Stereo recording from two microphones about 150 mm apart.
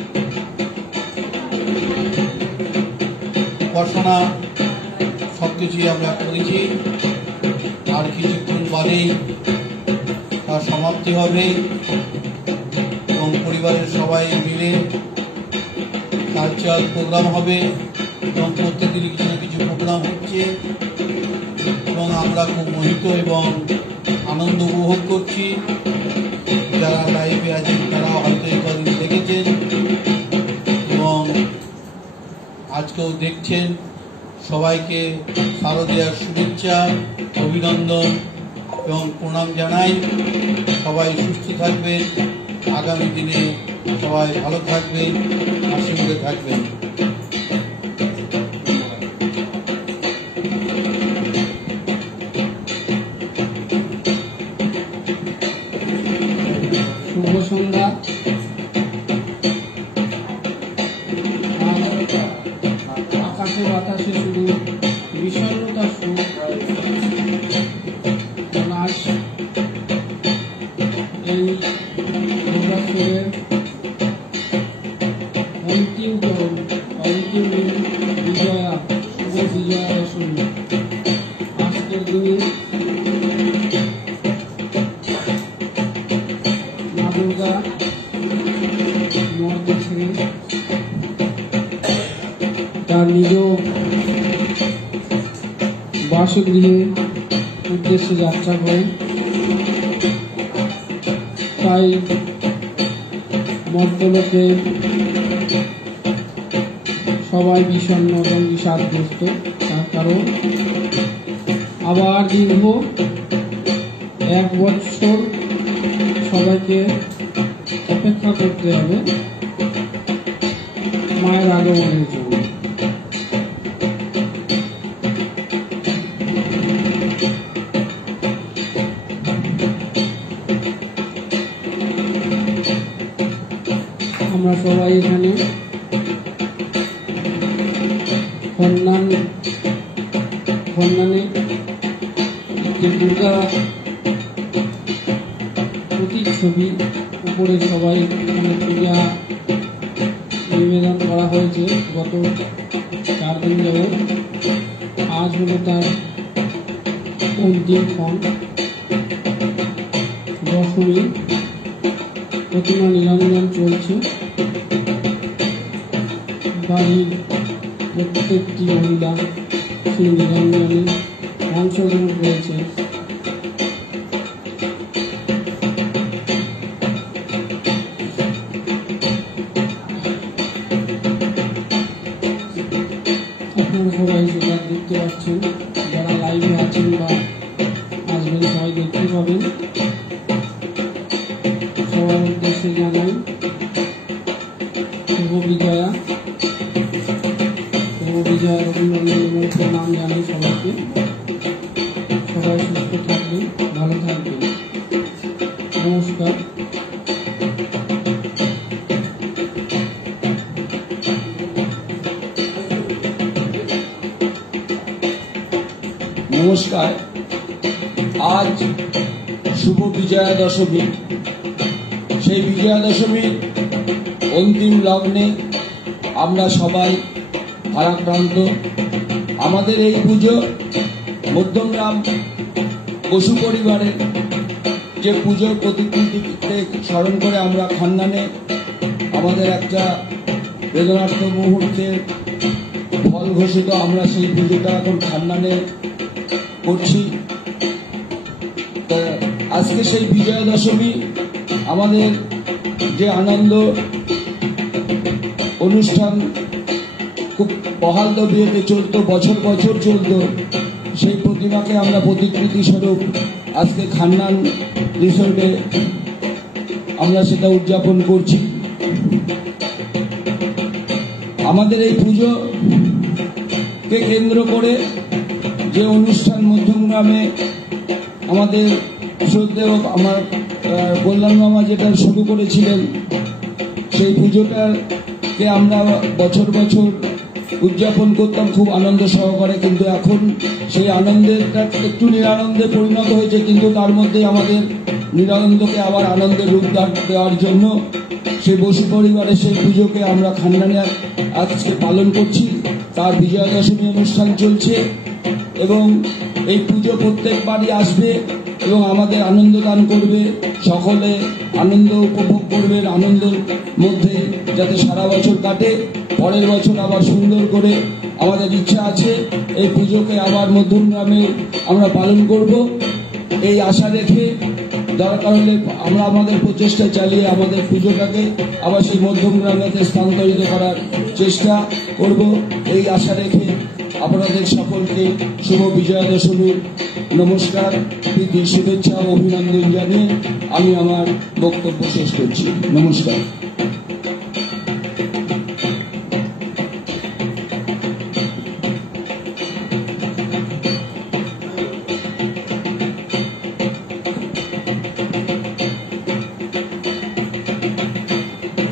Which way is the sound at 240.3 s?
40° left (ahead or behind).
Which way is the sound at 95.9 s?
40° left (ahead or behind).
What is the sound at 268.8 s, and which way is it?
Music, 40° left (ahead or behind).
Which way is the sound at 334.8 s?
40° left (ahead or behind).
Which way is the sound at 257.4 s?
40° left (ahead or behind).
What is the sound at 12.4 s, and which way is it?
Music, 40° left (ahead or behind).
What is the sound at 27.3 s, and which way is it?
Speech, 45° left (ahead or behind).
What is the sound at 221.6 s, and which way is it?
Music, 40° left (ahead or behind).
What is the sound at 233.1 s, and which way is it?
Speech, 45° left (ahead or behind).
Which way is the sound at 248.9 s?
45° left (ahead or behind).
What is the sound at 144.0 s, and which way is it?
Music, 40° left (ahead or behind).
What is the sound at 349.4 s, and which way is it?
Music, 40° left (ahead or behind).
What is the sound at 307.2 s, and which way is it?
Speech, 40° left (ahead or behind).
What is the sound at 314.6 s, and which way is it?
A man's voice, 40° left (ahead or behind).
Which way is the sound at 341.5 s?
45° left (ahead or behind).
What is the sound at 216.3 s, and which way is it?
Speech, 40° left (ahead or behind).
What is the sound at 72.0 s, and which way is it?
Music, 40° left (ahead or behind).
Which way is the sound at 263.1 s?
40° left (ahead or behind).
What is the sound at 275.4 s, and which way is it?
Music, 40° left (ahead or behind).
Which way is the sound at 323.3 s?
35° left (ahead or behind).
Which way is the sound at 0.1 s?
40° left (ahead or behind).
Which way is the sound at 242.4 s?
40° left (ahead or behind).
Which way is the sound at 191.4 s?
40° left (ahead or behind).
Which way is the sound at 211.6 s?
40° left (ahead or behind).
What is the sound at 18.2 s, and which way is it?
Music, 45° left (ahead or behind).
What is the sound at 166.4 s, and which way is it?
Speech, 40° left (ahead or behind).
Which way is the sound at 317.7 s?
40° left (ahead or behind).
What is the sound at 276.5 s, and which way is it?
Speech, 35° left (ahead or behind).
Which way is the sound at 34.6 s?
40° left (ahead or behind).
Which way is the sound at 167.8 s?
40° left (ahead or behind).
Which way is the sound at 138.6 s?
40° left (ahead or behind).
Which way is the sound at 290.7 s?
40° left (ahead or behind).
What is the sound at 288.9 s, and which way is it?
Speech, 40° left (ahead or behind).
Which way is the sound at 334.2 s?
40° left (ahead or behind).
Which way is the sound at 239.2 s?
40° left (ahead or behind).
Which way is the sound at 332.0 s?
40° left (ahead or behind).